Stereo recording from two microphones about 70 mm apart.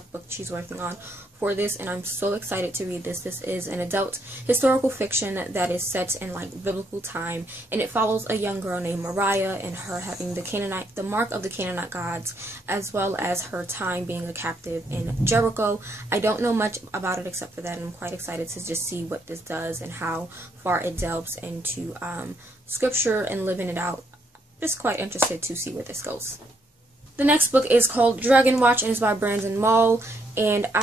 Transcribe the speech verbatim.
book she's working on for this, and I'm so excited to read this. This is an adult historical fiction that is set in like biblical time, and it follows a young girl named Mariah and her having the Canaanite, the mark of the Canaanite gods, as well as her time being a captive in Jericho. I don't know much about it except for that, and I'm quite excited to just see what this does and how far it delves into um, scripture and living it out. Just quite interested to see where this goes. The next book is called Dragon Watch and is by Brandon Mull, and I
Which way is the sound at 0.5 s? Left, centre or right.
Right.